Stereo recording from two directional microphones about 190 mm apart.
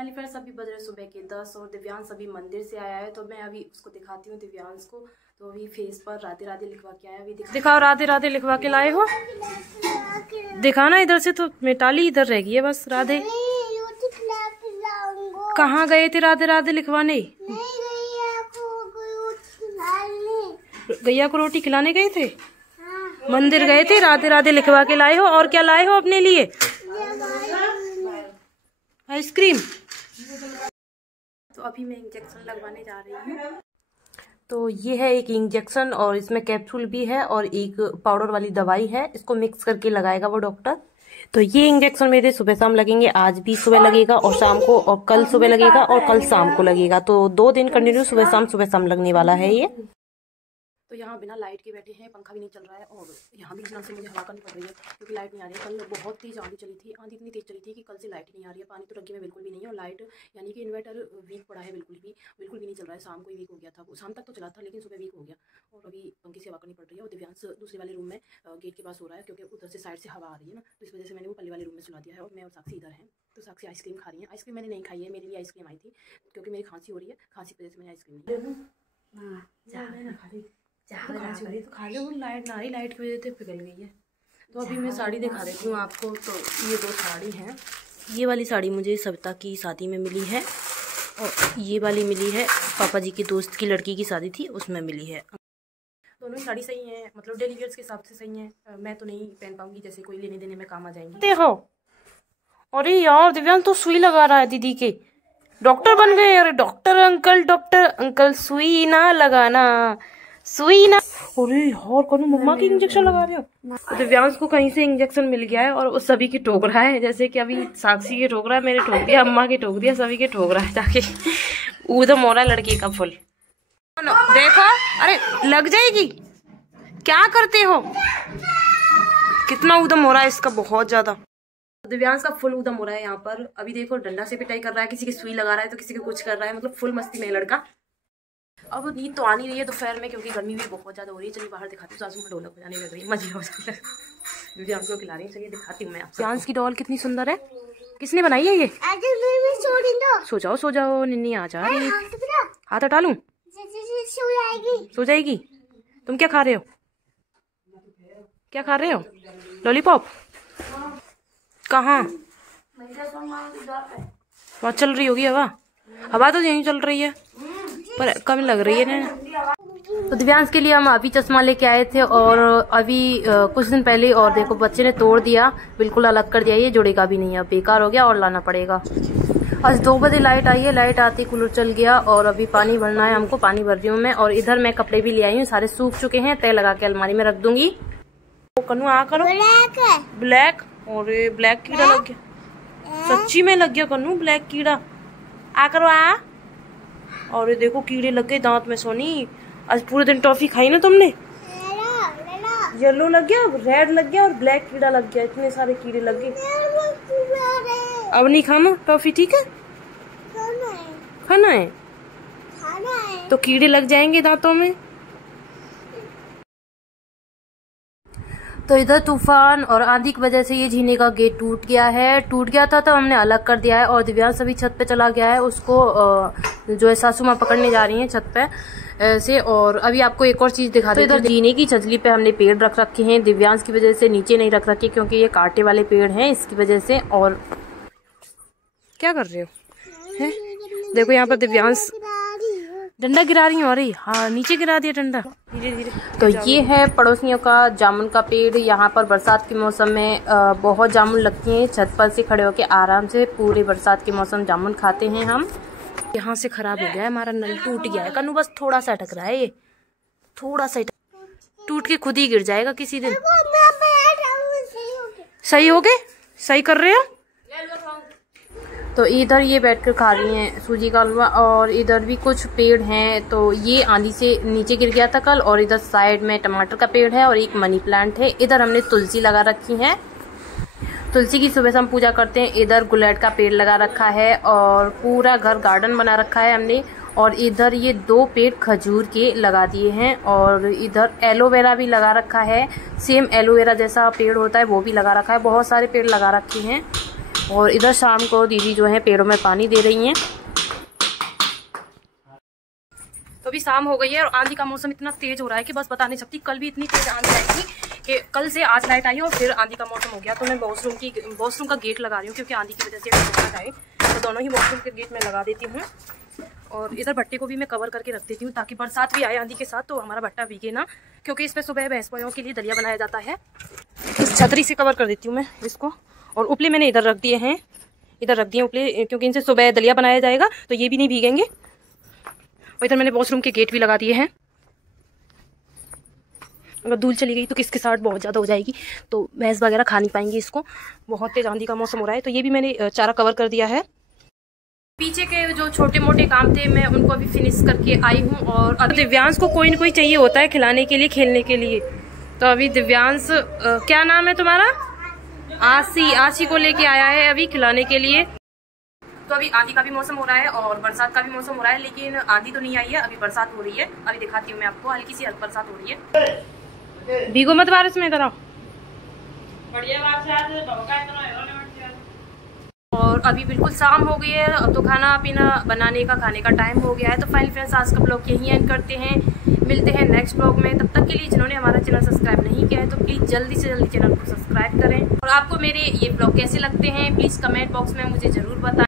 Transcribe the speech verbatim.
Friends अभी बज रहे सुबह के दस और दिव्यांश अभी मंदिर से आया है, तो मैं अभी उसको दिखाती हूँ दिव्यांश को। तो अभी फेस पर राधे राधे लिखवा के आया, अभी दिखाओ राधे राधे लिखवा के लाए हो, दिखाना इधर से। तो मिताली इधर रह गई है बस। राधे कहाँ गए थे राधे राधे लिखवाने? गैया को रोटी खिलाने गए थे, मंदिर गए थे, राधे राधे लिखवा के लाए हो। और क्या लाए हो अपने लिए? आइसक्रीम। तो अभी मैं इंजेक्शन लगवाने जा रही हूँ। तो ये है एक इंजेक्शन और इसमें कैप्सूल भी है और एक पाउडर वाली दवाई है, इसको मिक्स करके लगाएगा वो डॉक्टर। तो ये इंजेक्शन मेरे सुबह शाम लगेंगे, आज भी सुबह लगेगा और शाम को, और कल सुबह लगेगा और कल शाम को लगेगा। तो दो दिन कंटिन्यू सुबह शाम सुबह शाम लगने वाला है ये। तो यहाँ बिना लाइट के बैठे हैं, पंखा भी नहीं चल रहा है और यहाँ भी इतना से मुझे हवा करनी पड़ रही है क्योंकि लाइट नहीं आ रही है। कल बहुत तेज आंधी चली थी, आंधी इतनी तेज चली थी कि कल से लाइट नहीं आ रही है। पानी तो टंकी में बिल्कुल भी नहीं है और लाइट यानी कि इन्वर्टर वीक पड़ा है, बिल्कुल भी बिल्कुल भी नहीं चल रहा है। शाम को ही वीक हो गया था, शाम तक तो चला था लेकिन सुबह वीक हो गया और अभी पंखे से हवा करनी पड़ रही है। और दिव्यांश दूसरे वाले रूम में गेट के पास हो रहा है क्योंकि उधर से साइड से हवा आ रही है ना, तो इस वजह से मैंने वो पल्ले वाले रूम में सुला दिया है और मैं और साक्षी इधर हैं। तो साक्षी आइसक्रीम खा रही है। आइसक्रीम मैंने नहीं खाई है, मेरे लिए आइसक्रीम आई थी क्योंकि मेरी खांसी हो रही है, खांसी की वजह से मैंने आइसक्रीम तो खा लो। लाइट ना आ रही, लाइट की वजह से पिघल गई है। तो अभी मैं साड़ी दिखा देती हूँ आपको। तो ये दो साड़ी हैं, ये वाली साड़ी मुझे सविता की शादी में मिली है और ये वाली मिली है पापा जी की दोस्त की लड़की की शादी थी उसमें मिली है। दोनों ही साड़ी सही हैं, मतलब डेली वेयर्स के हिसाब से सही हैं। मैं तो नहीं पहन पाऊंगी, जैसे कोई लेने देने में काम आ जाएंगी। देखो अरे यार दिव्यांश तो सुई लगा रहा है दीदी के, डॉक्टर बन गए। अरे डॉक्टर अंकल, डॉक्टर अंकल सुई ना लगाना, सुई ना। अरे यार कौन मम्मा की इंजेक्शन लगा रहे हो? तो दिव्यांश को कहीं से इंजेक्शन मिल गया है और वो सभी की ठोक रहा है, जैसे कि अभी साक्षी के ठोक रहा है, मेरे ठोक दिया, अम्मा के ठोक दिया, सभी के ठोक रहा है जाके। ऊधम हो रहा है लड़के का फुल। देखो अरे लग जाएगी, क्या करते हो? कितना ऊधम हो रहा है इसका, बहुत ज्यादा। दिव्यांश का फुल ऊधम हो रहा है यहाँ पर। अभी देखो डंडा से पिटाई कर रहा है, किसी की सुई लगा रहा है तो किसी को कुछ कर रहा है, मतलब फुल मस्ती में है लड़का। अब नींद तो आ नहीं रही है दोपहर में क्योंकि गर्मी भी बहुत ज़्यादा हो रही है। चलिए बाहर दिखाती हूँ, सासू में ढोलक बजाने लग रही है, मजे हो जाए। दिव्यांश को खिला रही हूँ, चलिए दिखाती हूँ मैं आपको। दिव्यांश की डॉल कितनी सुंदर है, किसने बनाई है ये? सो जाओ सो जाओ, निन्नी आ जा रही। हाथ हटा लूँ? सो जाएगी। तुम क्या खा रहे हो? क्या खा रहे हो? लॉलीपॉप? कहाँ वहाँ चल रही होगी हवा? हवा तो यहीं चल रही है पर कम लग रही है ना। तो दिव्यांश के लिए हम अभी चश्मा लेके आए थे और अभी आ, कुछ दिन पहले, और देखो बच्चे ने तोड़ दिया, बिल्कुल अलग कर दिया, ये जुड़ेगा भी नहीं, अब बेकार हो गया और लाना पड़ेगा। आज दो बजे लाइट आई है, लाइट आती कूलर चल गया और अभी पानी भरना है हमको, पानी भर रही हूँ मैं। और इधर मैं कपड़े भी ले आई हूँ, सारे सूख चुके हैं, तय लगा के अलमारी में रख दूंगी। तो कनू आ करो, ब्लैक ब्लैक और ब्लैक कीड़ा लग गया, सच्ची में लग गया कनू ब्लैक कीड़ा। आ करो आ और ये देखो कीड़े लग गए दांत में सोनी। आज पूरे दिन टॉफी खाई ना तुमने? येलो लग गया, रेड लग गया और ब्लैक कीड़ा लग गया। इतने सारे कीड़े लग गए। अब नहीं खाना टॉफी, ठीक है? खाना है, खाना है। तो कीड़े लग जाएंगे दांतों में। तो इधर तूफान और आंधी की वजह से ये जीने का गेट टूट गया है। टूट गया था तो हमने अलग कर दिया है और दिव्यांश अभी छत पे चला गया है। उसको जो है सासू माँ पकड़ने जा रही हैं छत पे से। और अभी आपको एक और चीज दिखा दें। तो इधर जीने की चजली पे हमने पेड़ रख रखे हैं। दिव्यांश की वजह से नीचे नहीं रख रखे क्योंकि ये कांटे वाले पेड़ हैं, इसकी वजह से। और क्या कर रहे हो? है? देखो यहाँ पर दिव्यांश डंडा गिरा रही हो। अरे हाँ, नीचे गिरा दिया डंडा धीरे धीरे। तो ये है पड़ोसियों का जामुन का पेड़। यहाँ पर बरसात के मौसम में बहुत जामुन लगती हैं। छत पर से खड़े होकर आराम से पूरे बरसात के मौसम जामुन खाते हैं हम। यहाँ से खराब हो गया है हमारा नल, टूट गया है कन्नू, बस थोड़ा सा अटक रहा है। ये थोड़ा सा टूट के खुद ही गिर जाएगा किसी दिन। सही हो गए? सही कर रहे हो? तो इधर ये बैठकर खा रही हैं सूजी का हलवा। और इधर भी कुछ पेड़ हैं। तो ये आंधी से नीचे गिर गया था कल। और इधर साइड में टमाटर का पेड़ है और एक मनी प्लांट है। इधर हमने तुलसी लगा रखी है। तुलसी की सुबह से हम पूजा करते हैं। इधर गुलेट का पेड़ लगा रखा है और पूरा घर गार्डन बना रखा है हमने। और इधर ये दो पेड़ खजूर के लगा दिए हैं। और इधर एलोवेरा भी लगा रखा है। सेम एलोवेरा जैसा पेड़ होता है वो भी लगा रखा है। बहुत सारे पेड़ लगा रखे हैं। और इधर शाम को दीदी जो है पेड़ों में पानी दे रही हैं। तो अभी शाम हो गई है और आंधी का मौसम इतना तेज हो रहा है कि बस बता नहीं सकती। कल भी इतनी तेज आंधी आई थी कि कल से आज लाइट आई और फिर आंधी का मौसम हो गया। तो मैं वॉशरूम की वॉशरूम का गेट लगा रही हूँ क्योंकि आंधी की वजह से आए। तो दोनों ही वॉशरूम के गेट में लगा देती हूँ। और इधर भट्टे को भी मैं कवर करके रख देती हूँ ताकि बरसात भी आए आंधी के साथ तो हमारा भट्टा भीगे ना, क्योंकि इस पर सुबह भैंस के लिए दलिया बनाया जाता है। इस छतरी से कवर कर देती हूँ मैं इसको। और उपले मैंने इधर रख दिए हैं, इधर रख दिए उपले, क्योंकि इनसे सुबह दलिया बनाया जाएगा तो ये भी नहीं भीगेंगे। और इधर मैंने वॉशरूम के गेट भी लगा दिए हैं। अगर धूल चली गई तो किसके साथ बहुत ज़्यादा हो जाएगी तो भैंस वगैरह खा नहीं पाएंगी इसको। बहुत तेज आंधी का मौसम हो रहा है तो ये भी मैंने चारा कवर कर दिया है। पीछे के जो छोटे मोटे काम थे मैं उनको अभी फिनिश करके आई हूँ। और अब दिव्यांश को कोई न कोई चाहिए होता है खिलाने के लिए, खेलने के लिए। तो अभी दिव्यांश, क्या नाम है तुम्हारा? आशी। आशी को लेके आया है अभी खिलाने के लिए। तो अभी आंधी का भी मौसम हो रहा है और बरसात का भी मौसम हो रहा है, लेकिन आंधी तो नहीं आई है, अभी बरसात हो रही है। अभी दिखाती हूँ मैं आपको, हल्की सी बरसात हो रही है। भीगो मत बारिश में, इधर आओ। और अभी बिल्कुल शाम हो गई है। अब तो खाना पीना बनाने का खाने का टाइम हो गया है। तो फाइनली फ्रेंड्स आज का ब्लॉग यहीं एंड करते हैं। मिलते हैं नेक्स्ट ब्लॉग में। तब तक के लिए जिन्होंने हमारा चैनल सब्सक्राइब नहीं किया है तो प्लीज़ जल्दी से जल्दी चैनल को सब्सक्राइब करें। और आपको मेरे ये ब्लॉग कैसे लगते हैं प्लीज़ कमेंट बॉक्स में मुझे ज़रूर बताएं।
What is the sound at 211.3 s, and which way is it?
Speech, 55° left (ahead or behind).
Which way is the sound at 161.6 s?
Centre (ahead or behind).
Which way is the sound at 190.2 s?
Centre (ahead or behind).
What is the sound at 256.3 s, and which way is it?
Speech, 5° right (ahead or behind).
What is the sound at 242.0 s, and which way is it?
Child singing, centre (ahead or behind).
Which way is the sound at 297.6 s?
25° left (ahead or behind).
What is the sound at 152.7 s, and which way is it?
A child's voice, 10° right (ahead or behind).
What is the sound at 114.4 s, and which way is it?
A woman's voice, 10° left (ahead or behind).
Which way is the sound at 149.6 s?
15° right (ahead or behind).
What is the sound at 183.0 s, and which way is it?
A woman's voice, 10° left (ahead or behind).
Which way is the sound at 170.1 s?
15° left (ahead or behind).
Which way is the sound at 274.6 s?
20° left (ahead or behind).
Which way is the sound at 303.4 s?
Centre (ahead or behind).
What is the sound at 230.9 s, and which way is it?
A woman's voice, 25° left (ahead or behind).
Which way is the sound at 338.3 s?
10° right (ahead or behind).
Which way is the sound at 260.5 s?
Centre (ahead or behind).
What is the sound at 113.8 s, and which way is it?
A woman's voice, 10° left (ahead or behind).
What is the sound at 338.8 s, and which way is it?
A woman's voice, 5° left (ahead or behind).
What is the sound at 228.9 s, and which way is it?
Speech, 15° left (ahead or behind).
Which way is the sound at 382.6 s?
Centre (ahead or behind).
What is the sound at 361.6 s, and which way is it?
A woman's voice, 10° left (ahead or behind).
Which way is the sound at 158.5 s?
5° right (ahead or behind).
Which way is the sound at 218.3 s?
15° left (ahead or behind).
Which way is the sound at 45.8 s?
30° left (ahead or behind).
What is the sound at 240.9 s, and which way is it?
A woman's voice, 20° left (ahead or behind).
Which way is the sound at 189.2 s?
60° left (ahead or behind).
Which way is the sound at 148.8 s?
5° right (ahead or behind).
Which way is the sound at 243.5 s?
15° left (ahead or behind).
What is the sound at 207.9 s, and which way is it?
Speech, 45° left (ahead or behind).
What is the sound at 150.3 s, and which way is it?
Speech, 5° left (ahead or behind).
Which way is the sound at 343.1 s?
5° left (ahead or behind).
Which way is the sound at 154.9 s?
10° right (ahead or behind).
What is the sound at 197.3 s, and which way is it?
Speech, centre (ahead or behind).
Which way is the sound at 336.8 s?
15° left (ahead or behind).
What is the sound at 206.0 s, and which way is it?
Speech, 55° left (ahead or behind).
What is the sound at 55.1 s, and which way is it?
Speech, centre (ahead or behind).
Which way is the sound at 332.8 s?
5° left (ahead or behind).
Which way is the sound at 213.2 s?
50° left (ahead or behind).